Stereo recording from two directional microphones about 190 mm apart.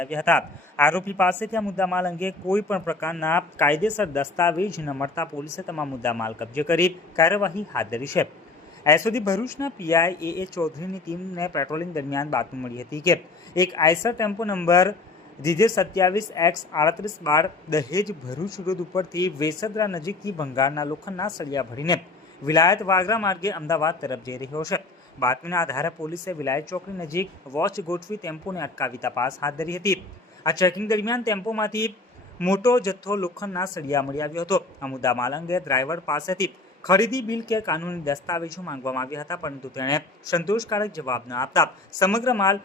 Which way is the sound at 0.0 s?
10° left (ahead or behind).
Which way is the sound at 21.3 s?
20° left (ahead or behind).